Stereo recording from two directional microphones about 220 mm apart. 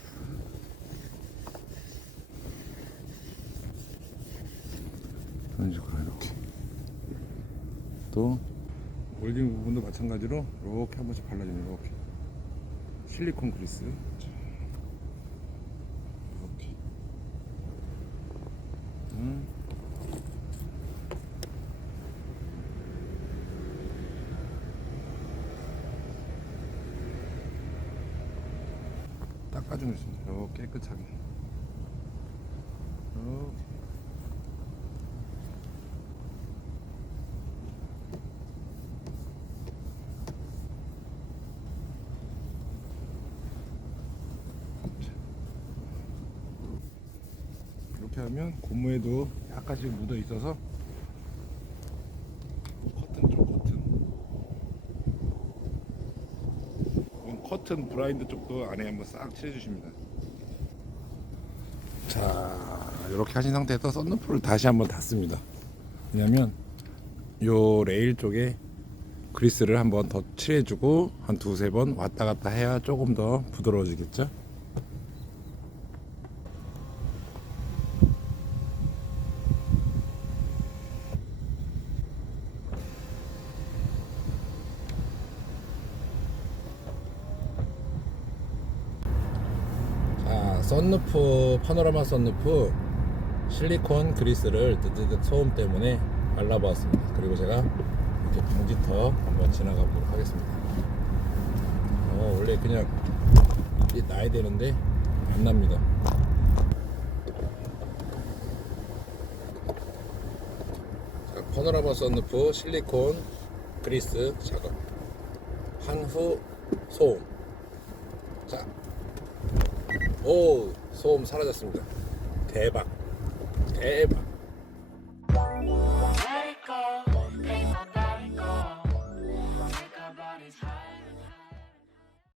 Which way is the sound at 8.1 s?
20° left (ahead or behind).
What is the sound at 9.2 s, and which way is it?
Speech, 10° left (ahead or behind).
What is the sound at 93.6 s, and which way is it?
Speech, 20° right (ahead or behind).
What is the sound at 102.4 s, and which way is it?
Speech, 25° right (ahead or behind).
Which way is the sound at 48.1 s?
Centre (ahead or behind).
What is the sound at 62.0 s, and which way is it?
Roaring cats, 35° left (ahead or behind).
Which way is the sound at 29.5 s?
Centre (ahead or behind).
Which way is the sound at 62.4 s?
15° left (ahead or behind).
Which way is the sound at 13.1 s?
10° left (ahead or behind).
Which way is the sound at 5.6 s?
20° left (ahead or behind).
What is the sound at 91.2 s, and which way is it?
Speech, 25° right (ahead or behind).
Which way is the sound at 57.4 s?
5° left (ahead or behind).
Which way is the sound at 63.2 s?
Centre (ahead or behind).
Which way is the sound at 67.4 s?
Centre (ahead or behind).